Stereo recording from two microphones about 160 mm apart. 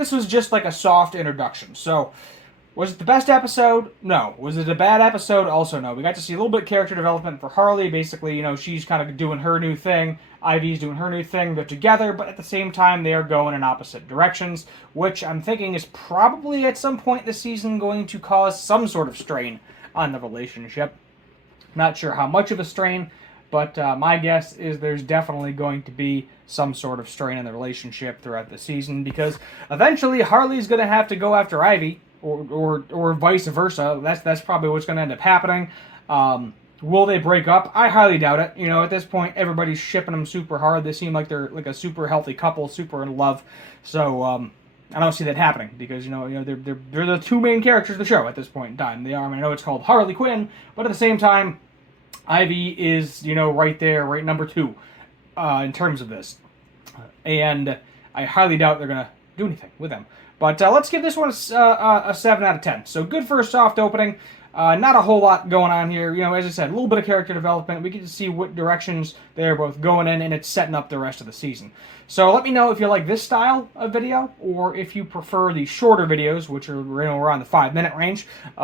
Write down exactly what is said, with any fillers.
This was just like a soft introduction. So, was it the best episode? No. Was it a bad episode? Also no. We got to see a little bit of character development for Harley. Basically, you know, she's kind of doing her new thing. Ivy's doing her new thing. They're together, but at the same time, they are going in opposite directions, which I'm thinking is probably at some point this season going to cause some sort of strain on the relationship. Not sure how much of a strain, but uh, my guess is there's definitely going to be some sort of strain in the relationship throughout the season, because eventually Harley's going to have to go after Ivy, or or, or vice versa. That's that's probably what's going to end up happening. Um, will they break up? I highly doubt it. You know, at this point, everybody's shipping them super hard. They seem like they're like a super healthy couple, super in love. So um, I don't see that happening, because you know, you know, they're they're they're the two main characters of the show at this point in time. They are. I mean, I know it's called Harley Quinn, but at the same time, Ivy is, you know, right there, right number two uh, in terms of this. And I highly doubt they're going to do anything with them. But uh, let's give this one a, uh, a seven out of ten. So good for a soft opening. Uh, not a whole lot going on here. You know, as I said, a little bit of character development. We get to see what directions they're both going in, and it's setting up the rest of the season. So let me know if you like this style of video, or if you prefer the shorter videos, which are, you know, around the five minute range. Uh,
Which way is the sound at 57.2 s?
25° right (ahead or behind).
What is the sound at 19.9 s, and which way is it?
Speech, 20° right (ahead or behind).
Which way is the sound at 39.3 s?
30° right (ahead or behind).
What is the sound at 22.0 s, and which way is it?
Speech, 30° right (ahead or behind).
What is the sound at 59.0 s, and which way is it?
Speech, 30° right (ahead or behind).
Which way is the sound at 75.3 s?
30° right (ahead or behind).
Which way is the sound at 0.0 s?
40° right (ahead or behind).